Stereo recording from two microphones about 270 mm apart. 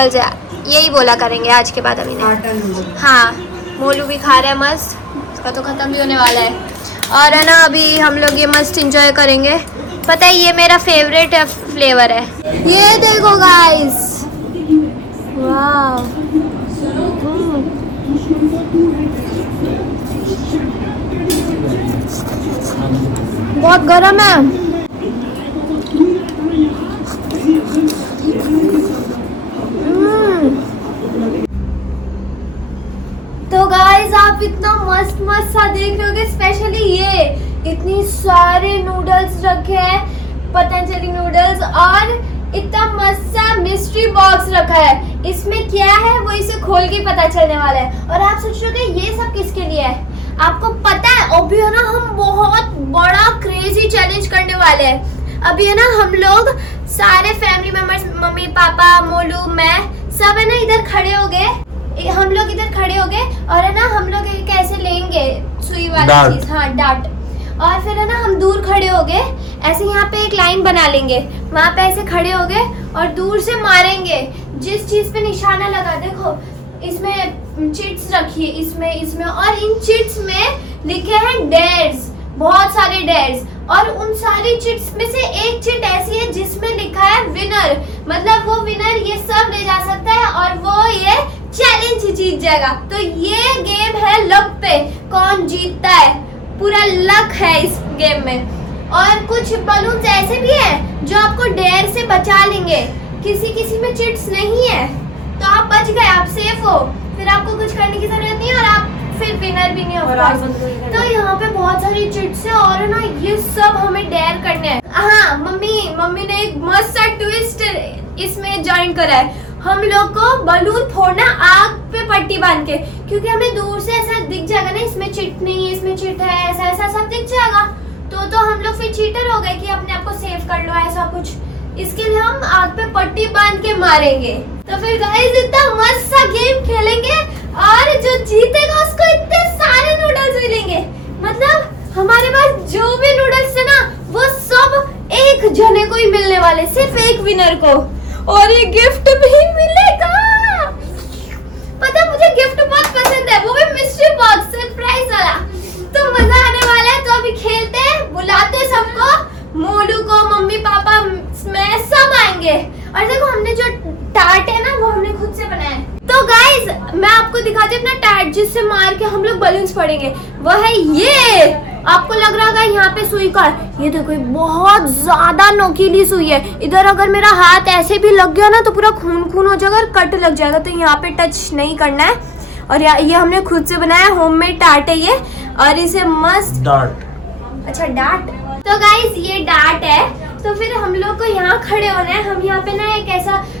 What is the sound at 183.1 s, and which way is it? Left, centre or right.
A woman's voice, centre.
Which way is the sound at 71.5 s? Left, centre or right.
Centre.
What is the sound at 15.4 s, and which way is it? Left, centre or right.
A child's voice, centre.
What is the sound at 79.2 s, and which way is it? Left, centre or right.
A woman's voice, centre.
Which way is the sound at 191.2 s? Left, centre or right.
Centre.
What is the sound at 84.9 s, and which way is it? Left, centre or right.
A woman's voice, centre.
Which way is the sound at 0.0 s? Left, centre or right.
Centre.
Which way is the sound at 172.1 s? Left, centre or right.
Centre.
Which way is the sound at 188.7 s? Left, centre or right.
Centre.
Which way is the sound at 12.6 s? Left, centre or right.
Centre.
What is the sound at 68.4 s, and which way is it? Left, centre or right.
A woman's voice, centre.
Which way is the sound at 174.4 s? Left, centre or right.
Centre.